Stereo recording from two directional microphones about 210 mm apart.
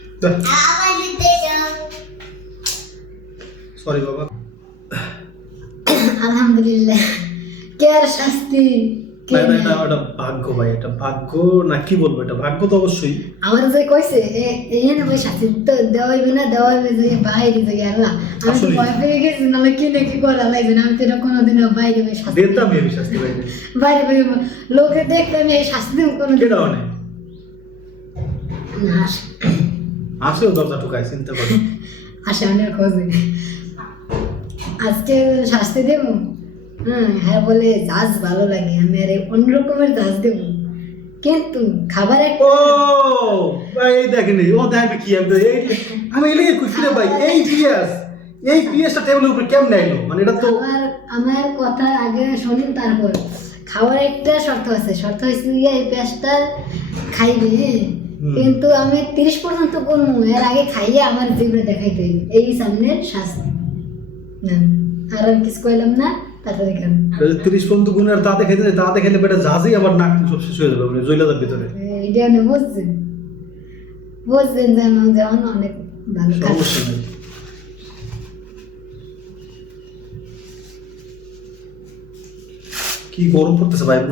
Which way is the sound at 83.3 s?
10° left (ahead or behind).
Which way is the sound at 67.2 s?
10° left (ahead or behind).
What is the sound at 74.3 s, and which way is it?
A woman's voice, 15° right (ahead or behind).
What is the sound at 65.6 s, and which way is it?
A woman's voice, 15° right (ahead or behind).